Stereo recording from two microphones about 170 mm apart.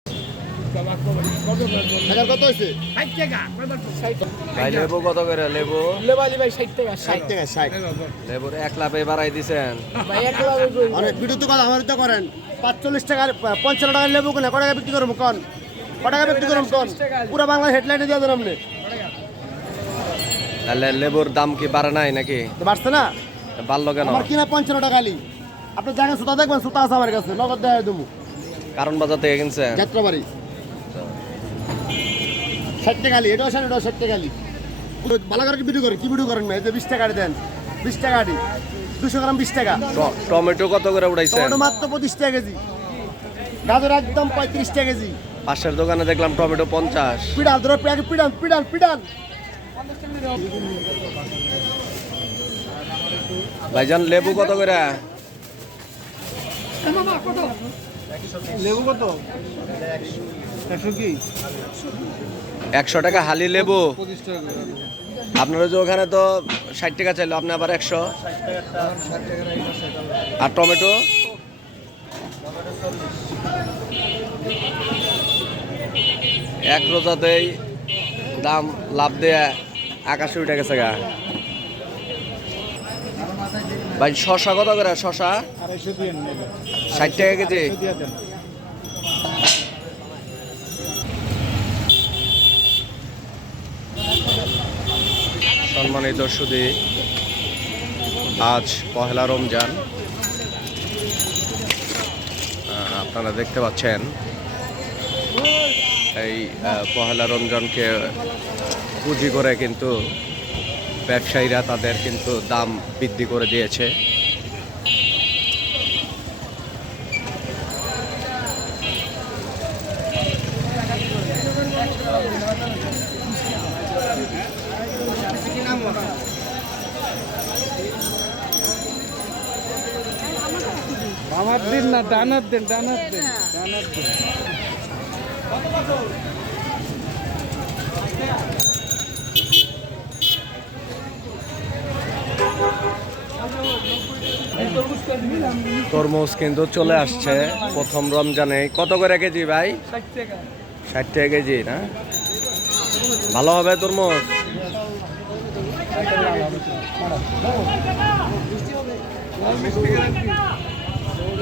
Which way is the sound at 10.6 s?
55° left (ahead or behind).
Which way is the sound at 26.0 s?
20° left (ahead or behind).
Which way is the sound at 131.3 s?
50° right (ahead or behind).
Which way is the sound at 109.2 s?
5° right (ahead or behind).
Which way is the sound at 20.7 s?
Centre (ahead or behind).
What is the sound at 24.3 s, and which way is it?
Speech, 25° left (ahead or behind).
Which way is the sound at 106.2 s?
Centre (ahead or behind).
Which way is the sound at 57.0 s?
40° left (ahead or behind).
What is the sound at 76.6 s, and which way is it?
Speech, centre (ahead or behind).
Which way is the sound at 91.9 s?
75° right (ahead or behind).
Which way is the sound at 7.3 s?
55° left (ahead or behind).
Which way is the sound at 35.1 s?
65° left (ahead or behind).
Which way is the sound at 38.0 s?
5° left (ahead or behind).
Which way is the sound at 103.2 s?
Centre (ahead or behind).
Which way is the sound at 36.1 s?
15° left (ahead or behind).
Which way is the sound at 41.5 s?
20° left (ahead or behind).